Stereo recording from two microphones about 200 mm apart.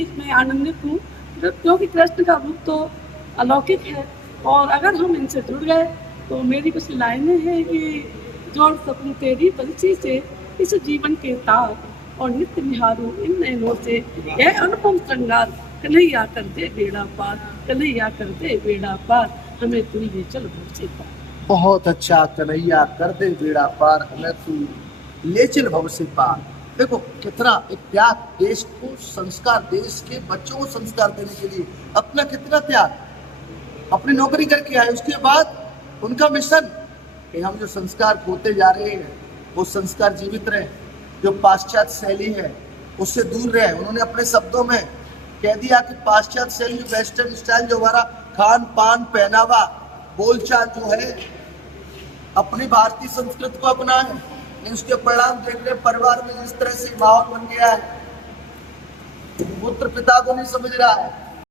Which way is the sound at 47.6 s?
30° right (ahead or behind).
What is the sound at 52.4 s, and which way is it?
A man's voice, 30° right (ahead or behind).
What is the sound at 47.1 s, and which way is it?
Speech, 10° right (ahead or behind).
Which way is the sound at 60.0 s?
25° right (ahead or behind).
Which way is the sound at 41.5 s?
30° right (ahead or behind).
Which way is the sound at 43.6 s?
30° right (ahead or behind).